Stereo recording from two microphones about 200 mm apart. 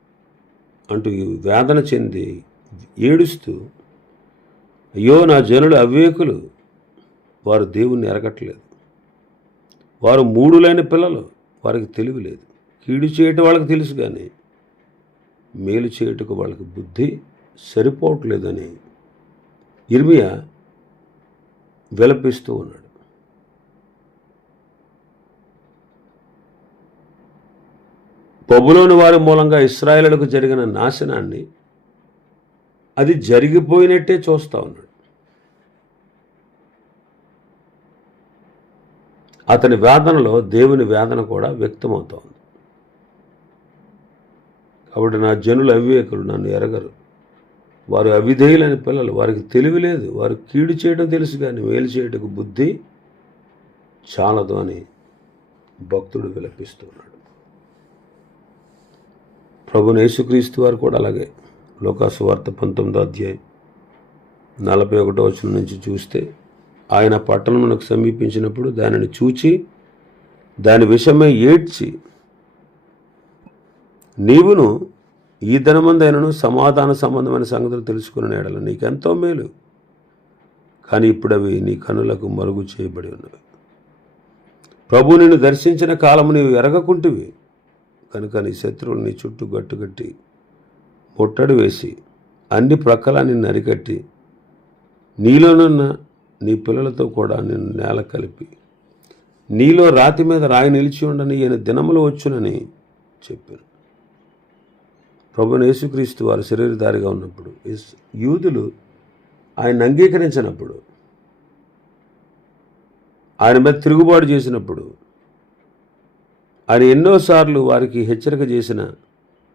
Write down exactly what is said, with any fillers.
అంటూ వేదన చెంది ఏడుస్తూ, అయ్యో నా జనులు అవివేకులు, వారు దేవుణ్ణి ఎరగట్లేదు, వారు మూఢులైన పిల్లలు, వారికి తెలివి లేదు. కీడు చేయటం వాళ్ళకి తెలుసు కానీ మేలు చేయుటకు వాళ్ళకి బుద్ధి సరిపోవట్లేదని ఇర్మియా విలపిస్తూ ఉన్నాడు. బబులోను వారి మూలంగా ఇశ్రాయేలులకు జరిగిన నాశనాన్ని అది జరిగిపోయినట్టే చూస్తూ ఉన్నాడు. అతని వేదనలో దేవుని వేదన కూడా వ్యక్తమవుతూ ఉంది. కాబట్టి నా జనులు అవివేకులు, నన్ను ఎరగరు, వారు అవిధేయులైన పిల్లలు, వారికి తెలివి లేదు, వారు కీడు చేయడం తెలుసు కానీ మేలు చేయటకు బుద్ధి చాలదు అని భక్తుడు విలపిస్తున్నాడు. ప్రభువు యేసుక్రీస్తు వారు కూడా అలాగే లోకాసు వార్త పంతొమ్మిదో అధ్యాయం నలభై ఒకటో వచనం నుంచి చూస్తే, ఆయన పట్టణమునకు సమీపించినప్పుడు దానిని చూచి దాని విషయమై ఏడ్చి, నీవును ఈ దినమందైనను సమాధాన సంబంధమైన సంగతులు తెలుసుకున్న ఎడల నీకెంతో మేలు, కానీ ఇప్పుడు అవి నీ కనులకు మరుగు చేయబడి ఉన్నవి. ప్రభు నిన్ను దర్శించిన కాలము నీవు ఎరగకుంటివి కనుక నీ శత్రువులు నీ చుట్టూ గట్టుగట్టి ముట్టడి వేసి అన్ని ప్రక్కల నిన్ను అరికట్టి నీలోనున్న నీ పిల్లలతో కూడా నిన్ను నేల కలిపి నీలో రాతి మీద రాయి నిలిచి ఉండని ఈయన దినములు వచ్చునని చెప్పాను. ప్రభువైన యేసుక్రీస్తు వారు శరీరధారిగా ఉన్నప్పుడు యూదులు ఆయన అంగీకరించినప్పుడు, ఆయన మీద తిరుగుబాటు చేసినప్పుడు, ఆయన ఎన్నోసార్లు వారికి హెచ్చరిక చేసిన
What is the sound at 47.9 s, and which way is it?
Speech, 25° right (ahead or behind).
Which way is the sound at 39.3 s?
25° right (ahead or behind).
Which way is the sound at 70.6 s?
30° right (ahead or behind).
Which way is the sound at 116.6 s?
30° right (ahead or behind).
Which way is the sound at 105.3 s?
20° right (ahead or behind).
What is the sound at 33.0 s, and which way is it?
Speech, 30° right (ahead or behind).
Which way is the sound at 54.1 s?
25° right (ahead or behind).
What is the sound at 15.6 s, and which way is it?
Speech, 30° right (ahead or behind).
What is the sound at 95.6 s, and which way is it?
Speech, 25° right (ahead or behind).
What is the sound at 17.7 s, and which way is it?
Speech, 25° right (ahead or behind).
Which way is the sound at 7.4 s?
35° right (ahead or behind).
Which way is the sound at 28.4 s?
25° right (ahead or behind).